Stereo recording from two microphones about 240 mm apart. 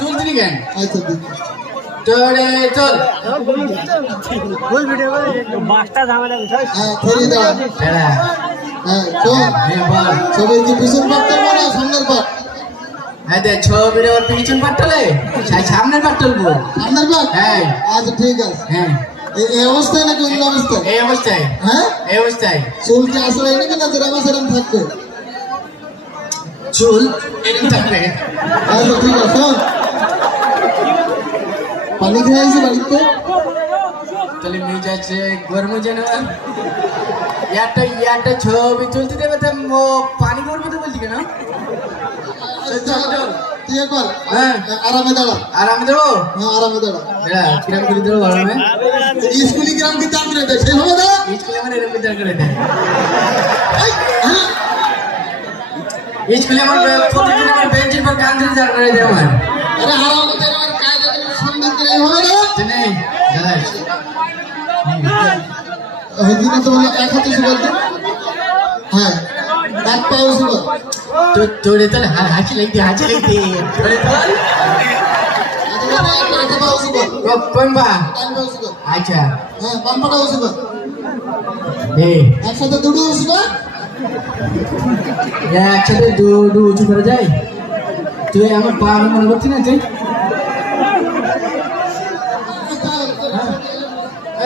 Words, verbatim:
চলতি কেন আচ্ছা চলে চল ফুল ভিডিও বাসটা ঝামেলা উঠাই হ্যাঁ ফেরি দাও হ্যাঁ হ্যাঁ চল এবার সবাই কি পিছন পাটটা মানে সামনের পাট হ্যাঁ দে ছবির ওর পিছন পাটলে সেই সামনের পাট তুলবো সামনের পাট হ্যাঁ আচ্ছা ঠিক আছে হ্যাঁ এই অবস্থায় না কোন অবস্থায় এই অবস্থায় হ্যাঁ এই অবস্থায় চুল কি আসলে নাকি না জরা মাসেরম থাকবে চুল এরকম থাকবে আচ্ছা ঠিক আছে পানি খেয়েছে বাড়িতে তাহলে মেজাজে গরম যেন একটা একটা ছবি চলতে দেবে তো পানি পড়বে তো বলছি কেন তুই কর হ্যাঁ আরামে দাঁড়া আরামে দাঁড়ো হ্যাঁ আরামে দাঁড়া হ্যাঁ কিরাম করে দাঁড়ো আরামে স্কুলে কিরাম কি দাম করে দেয় সেইভাবে দাঁড়া স্কুলে মানে এরকম দাঁড় করে দেয় স্কুলে আমার প্রতিদিন আমার বেঞ্চের পর কান ধরে দাঁড় করে দেয় আমার আরে আরামে দাঁড়া আর কায়দা করে সম্মান করে এইভাবে দাঁড়া নেই দাঁড়া ওইদিকে তো বলে এক হাতে শুরু করতে হ্যাঁ এক পাও শুরু তো তোরে তাহলে হাঁচি লাগতে হাঁচি লাগতে তোরে তো কোন বা আচ্ছা হ্যাঁ বাম্পাটা শুরু এই একসাথে দুটো শুরু একসাথে দুটো উঁচু করে যাই তুই আমার পা মনে করছিস না তুই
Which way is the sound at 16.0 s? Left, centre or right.
Centre.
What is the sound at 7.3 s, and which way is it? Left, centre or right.
A man's voice, centre.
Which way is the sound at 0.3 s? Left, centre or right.
Left.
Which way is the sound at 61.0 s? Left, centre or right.
Centre.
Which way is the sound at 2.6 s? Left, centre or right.
Centre.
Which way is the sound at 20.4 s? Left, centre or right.
Centre.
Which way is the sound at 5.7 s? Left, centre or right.
Centre.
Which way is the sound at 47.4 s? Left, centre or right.
Left.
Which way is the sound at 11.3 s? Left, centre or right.
Centre.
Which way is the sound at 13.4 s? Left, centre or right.
Centre.